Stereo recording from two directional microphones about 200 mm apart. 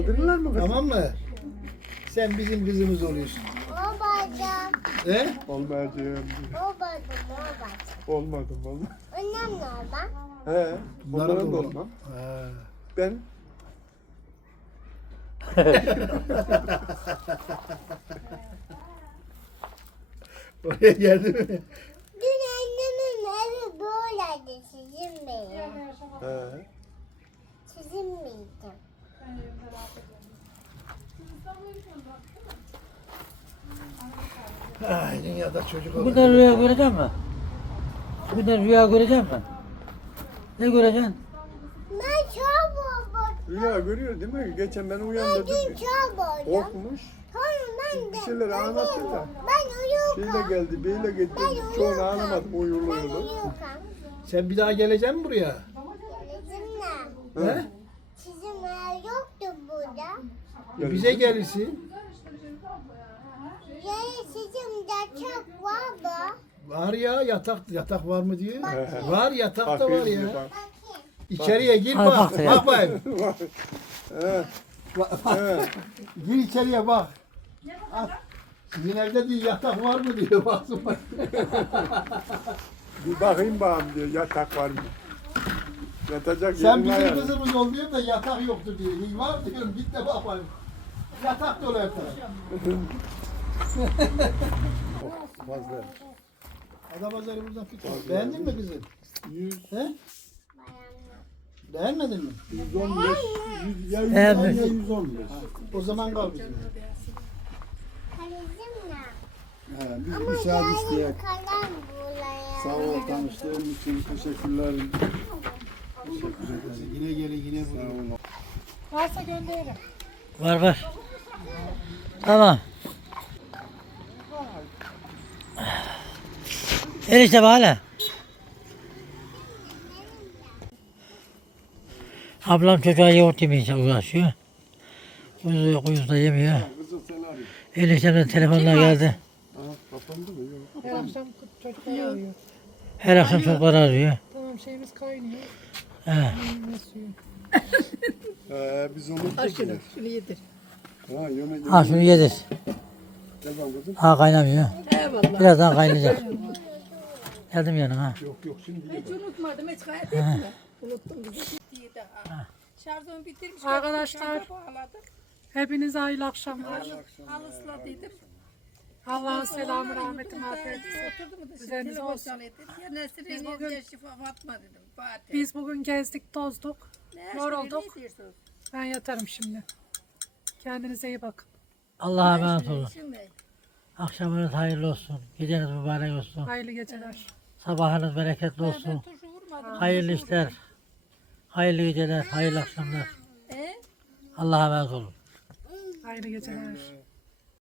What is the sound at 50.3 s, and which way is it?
Speech, 15° right (ahead or behind).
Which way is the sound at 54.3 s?
50° right (ahead or behind).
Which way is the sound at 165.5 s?
10° left (ahead or behind).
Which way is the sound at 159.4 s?
35° right (ahead or behind).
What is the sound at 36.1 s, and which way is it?
A man's voice, 30° left (ahead or behind).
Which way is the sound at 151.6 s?
20° left (ahead or behind).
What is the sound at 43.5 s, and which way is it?
A child's voice, 15° right (ahead or behind).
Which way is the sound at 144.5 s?
55° right (ahead or behind).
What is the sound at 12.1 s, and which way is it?
Speech, 45° right (ahead or behind).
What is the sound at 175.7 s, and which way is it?
Speech, 5° left (ahead or behind).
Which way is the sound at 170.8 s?
65° left (ahead or behind).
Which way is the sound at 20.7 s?
45° right (ahead or behind).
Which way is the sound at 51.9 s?
15° right (ahead or behind).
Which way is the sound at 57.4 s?
50° right (ahead or behind).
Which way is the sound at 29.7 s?
30° left (ahead or behind).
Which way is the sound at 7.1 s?
45° right (ahead or behind).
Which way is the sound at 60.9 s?
50° right (ahead or behind).